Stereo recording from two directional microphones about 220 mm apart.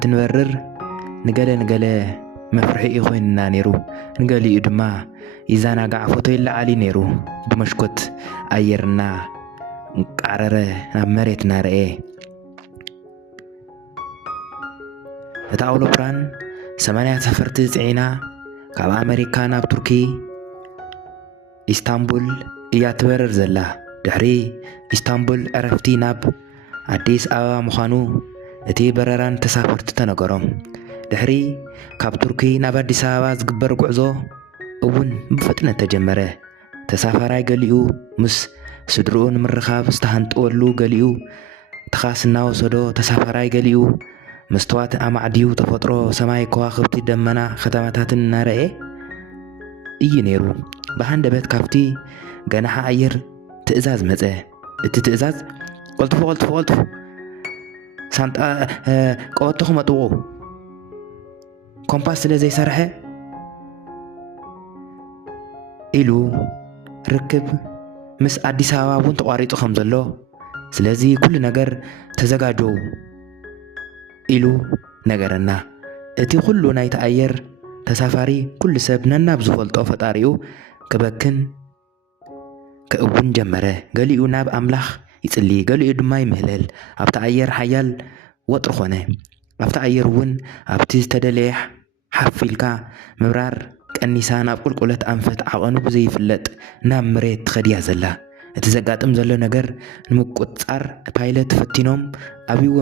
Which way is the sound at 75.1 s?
45° right (ahead or behind).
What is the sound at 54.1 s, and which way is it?
Speech, 45° right (ahead or behind).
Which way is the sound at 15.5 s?
45° right (ahead or behind).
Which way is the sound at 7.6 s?
45° right (ahead or behind).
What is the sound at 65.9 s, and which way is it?
Speech, 45° right (ahead or behind).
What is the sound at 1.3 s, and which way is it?
Speech, 45° right (ahead or behind).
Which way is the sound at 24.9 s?
45° right (ahead or behind).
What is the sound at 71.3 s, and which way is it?
Speech, 45° right (ahead or behind).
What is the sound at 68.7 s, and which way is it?
Speech, 45° right (ahead or behind).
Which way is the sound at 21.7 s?
45° right (ahead or behind).